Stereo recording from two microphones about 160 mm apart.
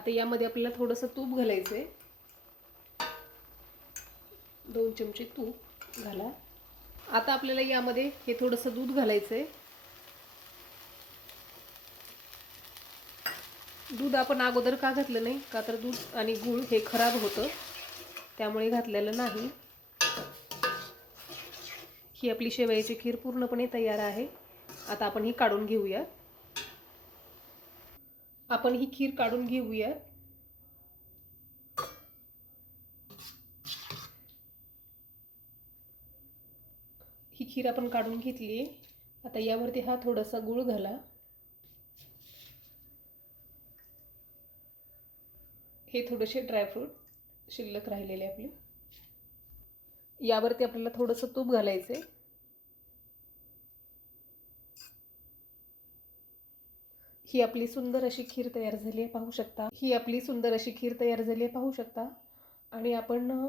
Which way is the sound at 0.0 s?
35° right (ahead or behind).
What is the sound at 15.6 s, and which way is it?
Speech, 5° left (ahead or behind).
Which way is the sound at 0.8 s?
5° left (ahead or behind).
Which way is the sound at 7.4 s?
45° right (ahead or behind).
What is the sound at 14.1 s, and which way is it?
Speech, 10° left (ahead or behind).